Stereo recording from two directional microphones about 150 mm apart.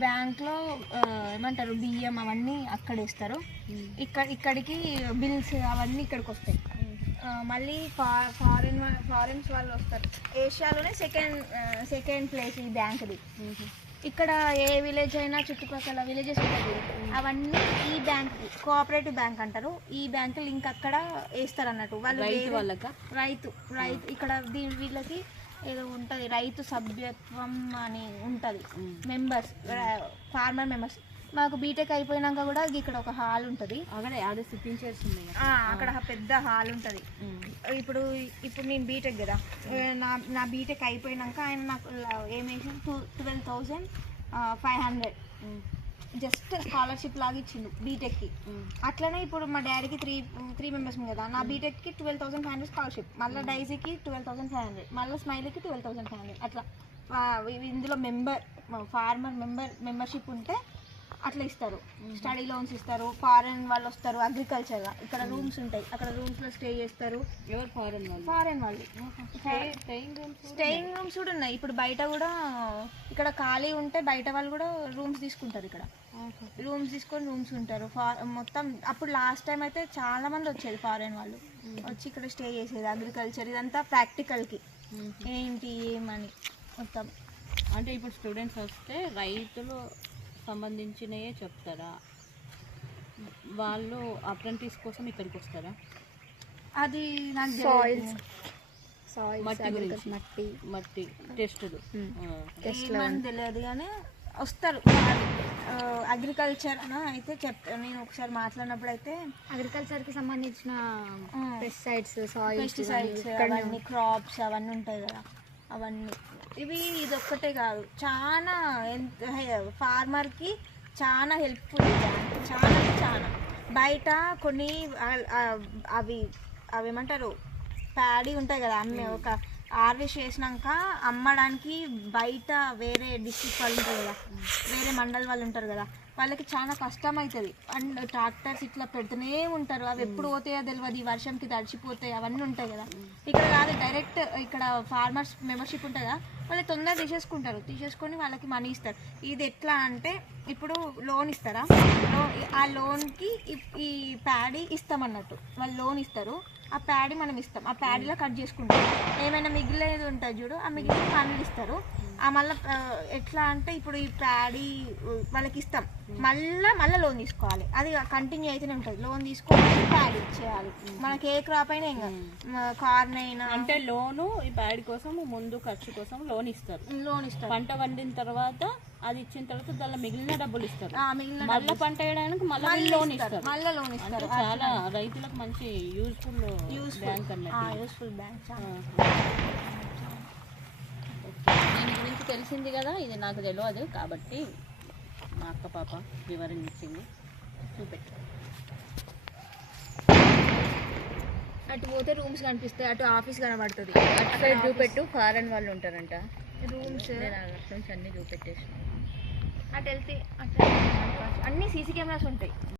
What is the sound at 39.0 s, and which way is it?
Speech, 50° right (ahead or behind).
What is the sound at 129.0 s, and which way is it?
Speech, 20° left (ahead or behind).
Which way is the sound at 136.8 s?
35° left (ahead or behind).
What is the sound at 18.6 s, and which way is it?
A woman's voice, 20° left (ahead or behind).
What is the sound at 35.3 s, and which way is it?
Speech, 30° right (ahead or behind).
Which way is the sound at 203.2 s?
55° right (ahead or behind).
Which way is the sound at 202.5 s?
35° right (ahead or behind).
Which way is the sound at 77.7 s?
30° left (ahead or behind).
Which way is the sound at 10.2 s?
40° right (ahead or behind).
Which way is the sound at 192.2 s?
30° left (ahead or behind).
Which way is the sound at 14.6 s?
30° left (ahead or behind).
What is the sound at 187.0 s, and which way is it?
A woman's voice, 50° left (ahead or behind).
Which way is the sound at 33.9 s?
10° left (ahead or behind).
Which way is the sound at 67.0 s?
55° right (ahead or behind).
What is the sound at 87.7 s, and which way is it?
Speech, 40° left (ahead or behind).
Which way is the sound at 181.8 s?
45° left (ahead or behind).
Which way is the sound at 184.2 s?
35° left (ahead or behind).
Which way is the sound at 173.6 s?
45° left (ahead or behind).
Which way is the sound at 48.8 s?
30° left (ahead or behind).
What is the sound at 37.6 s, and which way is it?
Speech, 30° right (ahead or behind).